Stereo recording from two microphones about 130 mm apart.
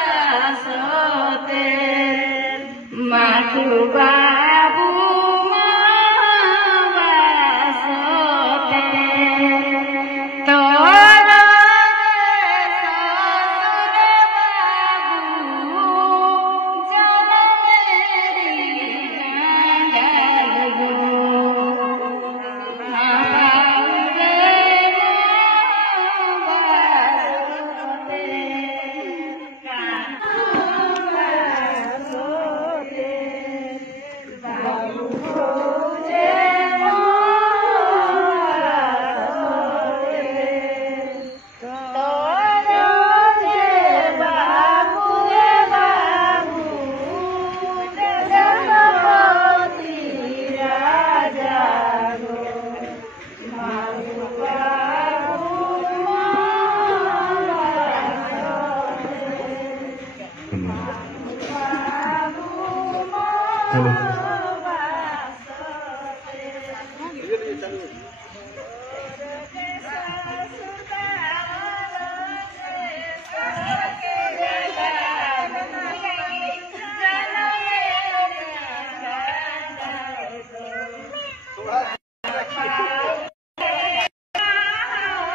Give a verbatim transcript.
माथु बाबु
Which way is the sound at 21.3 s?
40° right (ahead or behind).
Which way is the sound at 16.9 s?
15° right (ahead or behind).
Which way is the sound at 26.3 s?
30° right (ahead or behind).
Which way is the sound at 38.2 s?
5° right (ahead or behind).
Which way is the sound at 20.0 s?
90° right.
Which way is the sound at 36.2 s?
Centre (ahead or behind).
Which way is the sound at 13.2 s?
5° right (ahead or behind).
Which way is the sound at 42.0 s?
Centre (ahead or behind).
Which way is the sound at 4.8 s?
20° right (ahead or behind).